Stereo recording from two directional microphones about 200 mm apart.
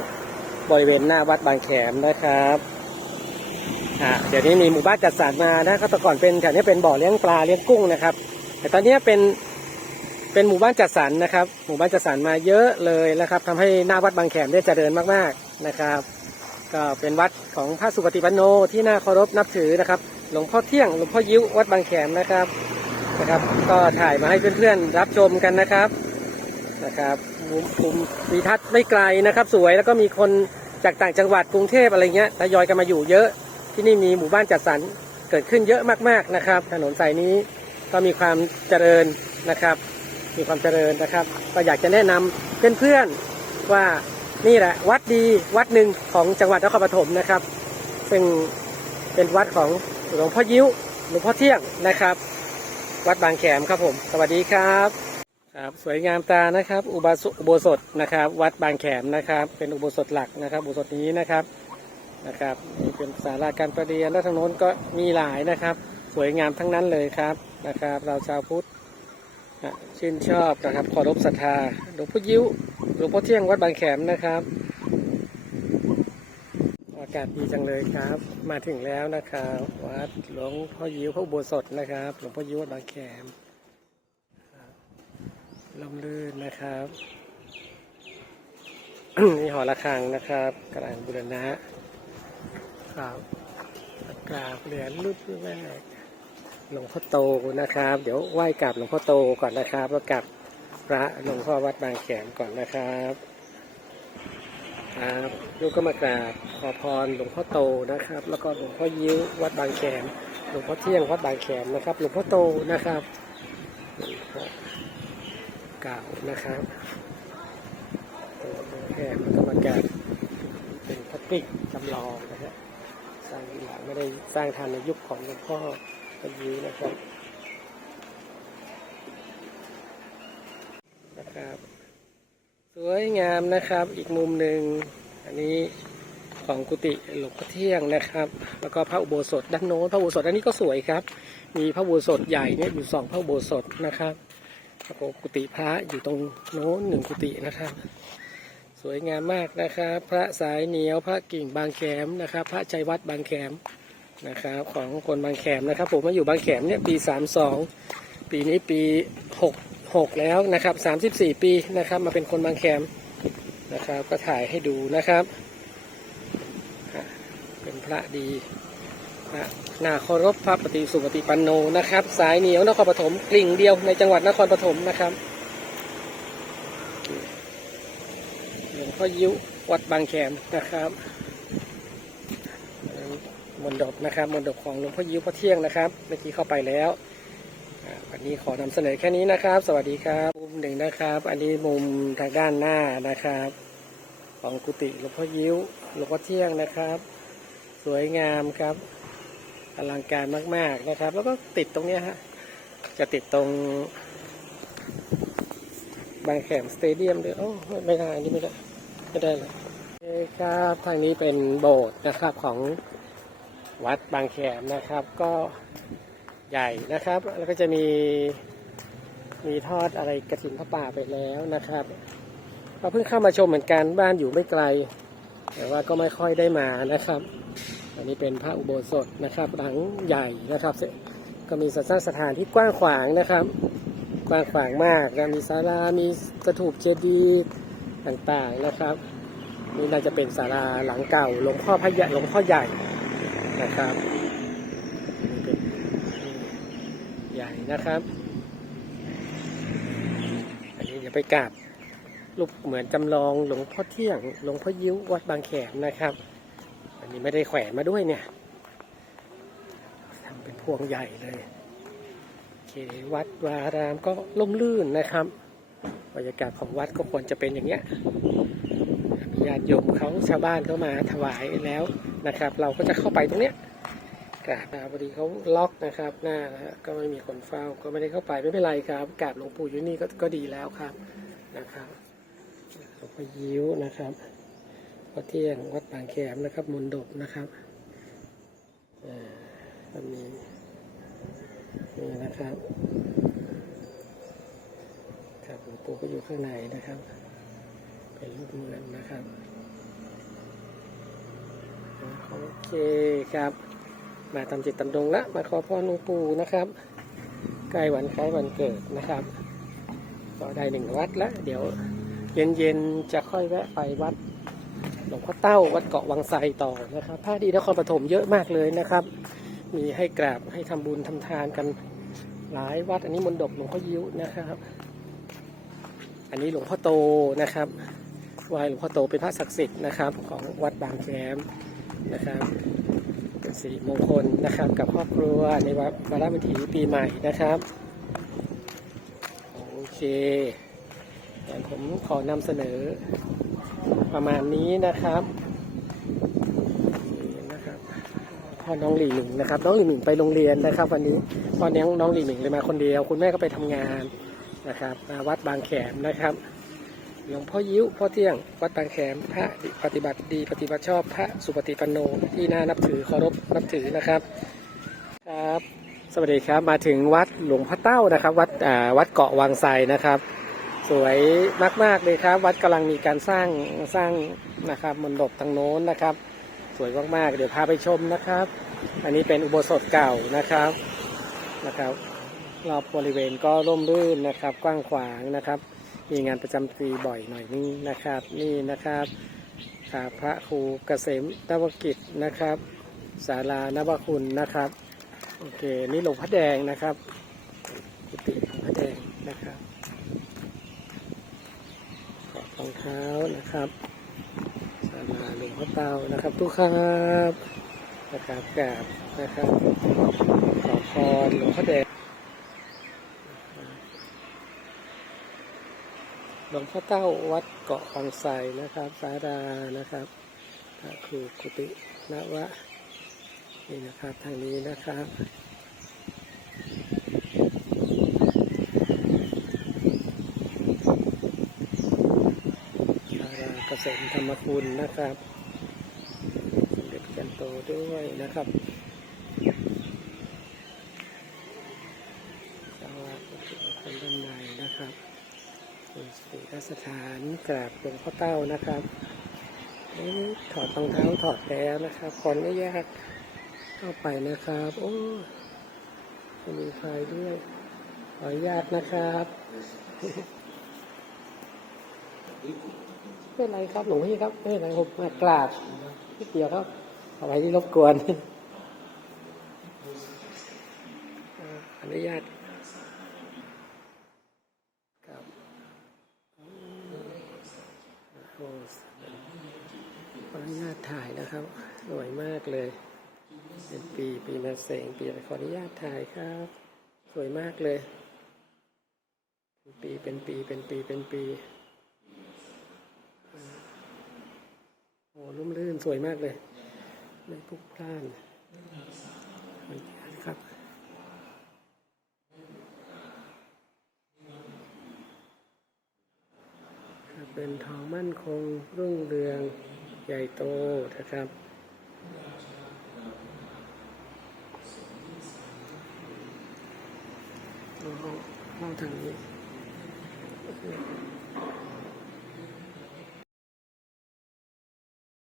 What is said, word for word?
บริเวณหน้าวัดบางแขมนะครับอ่าเดี๋ยวนี้มีหมู่บ้านจัดสรรมานะก็แต่ก่อนเป็นแถวนี้เป็นบ่อเลี้ยงปลาเลี้ยงกุ้งนะครับแต่ตอนนี้เป็นเป็นหมู่บ้านจัดสรรนะครับหมู่บ้านจัดสรรมาเยอะเลยนะครับทำให้หน้าวัดบางแขมได้เจริญมากๆนะครับก็เป็นวัดของพระสุปฏิปันโนที่น่าเคารพนับถือนะครับหลวงพ่อเที่ยงหลวงพ่อยิ้ววัดบางแขมนะครับนะครับก็ถ่ายมาให้เพื่อนๆรับชมกันนะครับนะครับมุมวิวทัศน์ไม่ไกลนะครับสวยแล้วก็มีคนจากต่างจังหวัดกรุงเทพอะไรเงี้ยทยอยกันมาอยู่เยอะที่นี่มีหมู่บ้านจัดสรรเกิดขึ้นเยอะมากๆนะครับถนนสายนี้ก็มีความเจริญนะครับมีความเจริญนะครับก็อยากจะแนะนำเพื่อนๆว่านี่แหละวัดดีวัดหนึ่งของจังหวัดนครปฐมนะครับซึ่งเป็นวัดของหลวงพ่อยิ้วหลวงพ่อเที่ยงนะครับวัดบางแขมครับผมสวัสดีครับครับสวยงามตานะครับอุโบสถนะครับวัดบางแขมนะครับเป็นอุโบสถหลักนะครับอุโบสถนี้นะครับนะครับนี่เป็นศาลาการประเรียนและทางโน้นก็มีหลายนะครับสวยงามทั้งนั้นเลยครับนะครับเราชาวพุทธชื่นชอบนะครับเคารพศรัทธาหลวงพ่อยิ้วหลวงพ่อเที่ยงวัดบางแขมนะครับอากาศดีจังเลยครับมาถึงแล้วนะครับวัดหลวงพ่อยิ้วพระอุโบสถนะครับหลวงพ่อยิ้ววัดบางแขมลมลื่นนะครับนี่หอระฆังนะครับกำลังบูรณะครับกราบเหรียญรูปแรกหลวงพ่อโตนะครับเดี๋ยวไหว้กราบหลวงพ่อโตก่อนนะครับแล้วกราบพระหลวงพ่อวัดบางแขมก่อนนะครับครับลูกก็มากราบขอพรหลวงพ่อโตนะครับแล้วก็หลวงพ่อยิ้ววัดบางแขมหลวงพ่อเที่ยงวัดบางแขมนะครับหลวงพ่อโตนะครับกล่าวนะครับหลวงพ่อแขมแล้วก็มากราบเป็นพลาสติกจำลองนะครับสร้างไม่ได้สร้างทันในยุคของหลวงพ่อพยิ้วนะครับนะครับสวยงามนะครับอีกมุมหนึ่งอันนี้ของกุฏิหลวงพ่อเที่ยงนะครับแล้วก็พระอุโบสถด้านโน้นพระอุโบสถอันนี้ก็สวยครับมีพระอุโบสถใหญ่เนี่ยอยู่สองพระอุโบสถนะครับแล้วก็กุฏิพระอยู่ตรงโน้นหนึ่งกุฏินะครับสวยงามมากนะครับพระสายเหนียวพระกิ่งบางแขมนะครับพระชัยวัดบางแขมนะครับของคนบางแขมนะครับผมมาอยู่บางแขมเนี่ยปีสามสองปีนี้ปีหกหกแล้วนะครับสามสิบสี่ปีนะครับมาเป็นคนบางแขมนะครับก็ถ่ายให้ดูนะครับเป็นพระดีพระน่าเคารพพระปฏิสุปฏิปันโนนะครับสายเหนียวนครปฐมกลิ่งเดียวในจังหวัดนครปฐมนะครับหลวงพ่อยิ้ววัดบางแขมนะครับมณฑปนะครับมณฑปของหลวงพ่อยิ้วพ่อเที่ยงนะครับเมื่อกี้เข้าไปแล้ววันนี้ขอนำเสนอแค่นี้นะครับสวัสดีครับมุมหนึ่งนะครับอันนี้มุมทางด้านหน้านะครับของกุฏิหลวงพ่อยิ้วหลวงพ่อเที่ยงนะครับสวยงามครับอลังการมากๆนะครับแล้วก็ติดตรงนี้ฮะจะติดตรงบางแขมสเตเดียมด้วยโอ้ไม่ได้อันนี้ไม่ได้ไม่ได้เลยครับทางนี้เป็นโบสถ์นะครับของวัดบางแขมนะครับก็ใหญ่นะครับแล้วก็จะมีมีทอดอะไรกฐินพระป่าไปแล้วนะครับเราเพิ่งเข้ามาชมเหมือนกันบ้านอยู่ไม่ไกลแต่ว่าก็ไม่ค่อยได้มานะครับอันนี้เป็นพระอุโบสถนะครับหลังใหญ่นะครับก็มีสถานที่กว้างขวางนะครับกว้างขวางมากนะมีศาลามีสถูปเจดีย์ต่างๆนะครับนี่น่าจะเป็นศาลาหลังเก่าหลวงพ่อพระใหญ่หลวงพ่อใหญ่นะครับเป็นใหญ่นะครับอันนี้เดี๋ยวไปกราบรูปเหมือนจำลองหลวงพ่อเที่ยงหลวงพ่อยิ้ววัดบางแขมนะครับอันนี้ไม่ได้แขวนมาด้วยเนี่ยทำเป็นพวงใหญ่เลยโอเควัดวารามก็ร่มรื่นนะครับบรรยากาศของวัดก็ควรจะเป็นอย่างเงี้ยมีญาติโยมเขาชาวบ้านเขามาถวายแล้วนะครับเราก็จะเข้าไปตรงเนี้ยกราบนะพอดีเขาล็อกนะครับหน้าก็ไม่มีคนเฝ้าก็ไม่ได้เข้าไปไม่เป็นไรครับกราบหลวงปู่อยู่นี่ก็ก็ดีแล้วครับนะครับ พระยิ้วนะครับพระเที่ยงวัดปางแขมนะครับมนดบนะครับก็มีนี่นะครับครับหลวงปู่ก็อยู่ข้างในนะครับเป็นรูปเหมือนนะครับโอเคครับมาทำจิตตำดงละมาขอพรหลวงปู่นะครับใกล้วันคล้ายวันเกิดนะครับก็ได้หนึ่งวัดแล้วเดี๋ยวเย็นๆจะค่อยแวะไปวัดหลวงพ่อเต้าวัดเกาะวังไซต่อนะครับพระดีนครปฐมเยอะมากเลยนะครับมีให้กราบให้ทำบุญทำทานกันหลายวัดอันนี้มนดบหลวงพ่อยิ้วนะครับอันนี้หลวงพ่อโตนะครับไหว้หลวงพ่อโตเป็นพระศักดิ์สิทธิ์นะครับของวัดบางแคมนะครับเป็นสิริมงคลนะครับกับครอบครัวในวาระวิถีปีใหม่นะครับโอเคแต่ผมขอนำเสนอประมาณนี้นะครับนะครับพ่อน้องหลี่หมิงนะครับน้องหลี่หมิงไปโรงเรียนนะครับวันนี้พ่อเลี้ยงน้องหลี่หมิงเลยมาคนเดียวคุณแม่ก็ไปทำงานนะครับมาวัดบางแขมนะครับหลวงพ่อยิ้วพ่อเที่ยงวัดบางแขมพระปฏิบัติดีปฏิบัติชอบพระสุปฏิปันโนที่น่านับถือเคารพนับถือนะครับครับสวัสดีครับมาถึงวัดหลวงพ่อเต้านะครับวัดอ่าวัดเกาะวังไซนะครับสวยมากๆเลยครับวัดกำลังมีการสร้างสร้างนะครับมณฑปทางโน้นนะครับสวยมากๆเดี๋ยวพาไปชมนะครับอันนี้เป็นอุโบสถเก่านะครับนะครับรอบบริเวณก็ร่มรื่นนะครับกว้างขวางนะครับมีงานประจำปีบ่อยหน่อยนี้นะครับนี่นะครับครับพระครูเกษมนวกิจนะครับศาลานวคุณนะครับโอเคนี่หลวงพ่อแดงนะครับกุฏิหลวงพ่อแดงนะครับขอบรองเท้านะครับศาลาหลวงพ่อเต้านะครับทุกครับนะครับกราบนะครับขอพรหลวงพ่อแดงหลวงพ่อเต้าวัดเกาะวังไซนะครับศาลานะครับพระครูกุฏินวะนี่นะครับทางนี้นะครับศาลาเกษมธรรมคุณนะครับสมเด็จกันโตด้วยนะครับศาลากุฏิคนด้านในนะครับสถานกราบหลวงพ่อเต้านะครับถอดรองเท้าถอดแล้วนะครับคนไม่ยากเข้าไปนะครับโอ้มีไฟด้วยขออนุญาตนะครับไม่เป็นไรครับหลวงพี่ครับไม่เป็นไรผมมากราบนิดเดียวครับเอาไว้ที่รบกวนอนุญาตขออนุญาตถ่ายนะครับสวยมากเลยเป็นปีปีมะเสงปีอะไรขออนุญาตถ่ายครับสวยมากเลยเป็นปีเป็นปีเป็นปีเป็นปีโอ้ลุ่มลื่นสวยมากเลยไม่พลุกพล่านครับเป็นทองมั่นคงรุ่งเรืองใหญ่โตนะครับเข้าทางนี้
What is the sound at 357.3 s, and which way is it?
Speech, centre (ahead or behind).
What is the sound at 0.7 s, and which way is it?
Speech, 20° left (ahead or behind).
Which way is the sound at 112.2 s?
10° right (ahead or behind).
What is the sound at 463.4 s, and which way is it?
A woman's voice, 20° left (ahead or behind).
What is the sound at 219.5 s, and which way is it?
Speech, 10° left (ahead or behind).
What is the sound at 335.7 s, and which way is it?
Speech, centre (ahead or behind).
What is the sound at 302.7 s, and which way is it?
Speech, 5° left (ahead or behind).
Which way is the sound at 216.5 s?
Centre (ahead or behind).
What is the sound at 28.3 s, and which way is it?
Speech, centre (ahead or behind).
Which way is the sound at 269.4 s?
Centre (ahead or behind).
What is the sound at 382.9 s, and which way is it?
Speech, 5° right (ahead or behind).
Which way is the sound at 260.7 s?
10° left (ahead or behind).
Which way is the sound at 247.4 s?
Centre (ahead or behind).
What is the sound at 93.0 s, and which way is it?
Speech, 5° left (ahead or behind).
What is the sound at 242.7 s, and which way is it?
Vehicle, 20° left (ahead or behind).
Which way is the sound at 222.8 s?
10° left (ahead or behind).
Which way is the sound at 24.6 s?
Centre (ahead or behind).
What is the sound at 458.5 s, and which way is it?
A woman's voice, 20° left (ahead or behind).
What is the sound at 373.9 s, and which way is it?
Speech, 10° right (ahead or behind).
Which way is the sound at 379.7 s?
Centre (ahead or behind).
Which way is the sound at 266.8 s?
Centre (ahead or behind).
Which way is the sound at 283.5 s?
Centre (ahead or behind).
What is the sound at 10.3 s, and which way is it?
Speech, centre (ahead or behind).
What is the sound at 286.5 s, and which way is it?
Speech, centre (ahead or behind).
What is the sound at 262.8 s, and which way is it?
Speech, 10° left (ahead or behind).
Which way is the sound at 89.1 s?
10° left (ahead or behind).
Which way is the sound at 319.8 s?
Centre (ahead or behind).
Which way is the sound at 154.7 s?
5° left (ahead or behind).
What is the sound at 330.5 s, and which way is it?
Speech, 15° right (ahead or behind).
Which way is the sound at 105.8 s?
10° left (ahead or behind).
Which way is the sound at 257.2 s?
5° left (ahead or behind).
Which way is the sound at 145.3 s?
10° left (ahead or behind).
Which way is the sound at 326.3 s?
5° left (ahead or behind).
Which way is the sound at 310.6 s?
15° left (ahead or behind).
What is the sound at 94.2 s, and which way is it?
Speech, 5° left (ahead or behind).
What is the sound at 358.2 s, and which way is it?
Speech, centre (ahead or behind).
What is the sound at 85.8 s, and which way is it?
Speech, centre (ahead or behind).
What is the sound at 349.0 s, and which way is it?
Speech, 10° left (ahead or behind).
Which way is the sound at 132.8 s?
10° right (ahead or behind).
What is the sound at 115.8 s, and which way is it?
Speech, centre (ahead or behind).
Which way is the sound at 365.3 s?
Centre (ahead or behind).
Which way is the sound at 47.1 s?
10° right (ahead or behind).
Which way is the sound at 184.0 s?
10° right (ahead or behind).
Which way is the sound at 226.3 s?
10° left (ahead or behind).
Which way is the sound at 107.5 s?
10° left (ahead or behind).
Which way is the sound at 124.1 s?
10° left (ahead or behind).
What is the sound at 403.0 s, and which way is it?
Speech, 15° left (ahead or behind).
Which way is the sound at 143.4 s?
5° left (ahead or behind).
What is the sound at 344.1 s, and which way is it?
Speech, 5° right (ahead or behind).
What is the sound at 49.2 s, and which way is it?
Speech, 5° right (ahead or behind).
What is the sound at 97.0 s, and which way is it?
Speech, 15° left (ahead or behind).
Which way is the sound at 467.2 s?
20° left (ahead or behind).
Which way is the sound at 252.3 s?
10° left (ahead or behind).